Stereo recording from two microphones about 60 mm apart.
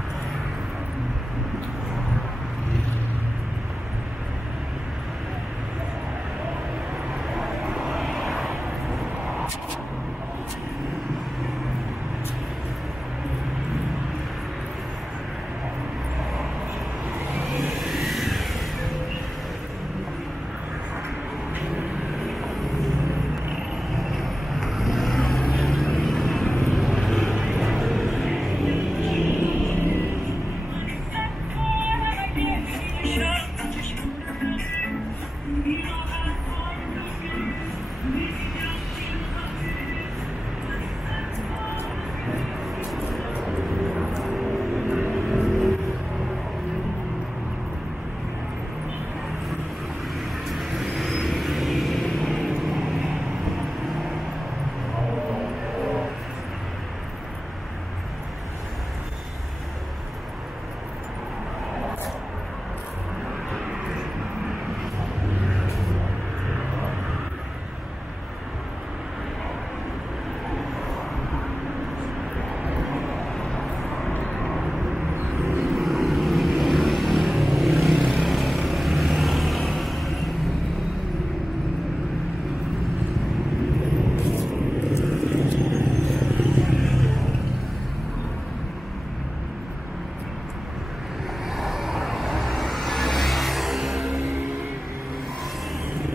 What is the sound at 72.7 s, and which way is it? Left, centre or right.
Vehicle, centre.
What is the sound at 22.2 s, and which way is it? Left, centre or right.
Vehicle, centre.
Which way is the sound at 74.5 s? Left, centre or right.
Centre.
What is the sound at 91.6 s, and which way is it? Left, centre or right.
Vehicle, centre.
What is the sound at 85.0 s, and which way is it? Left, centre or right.
Vehicle, centre.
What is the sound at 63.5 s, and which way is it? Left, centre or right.
Vehicle, centre.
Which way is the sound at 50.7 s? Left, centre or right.
Centre.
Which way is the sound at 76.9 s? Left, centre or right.
Centre.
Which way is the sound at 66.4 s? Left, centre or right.
Centre.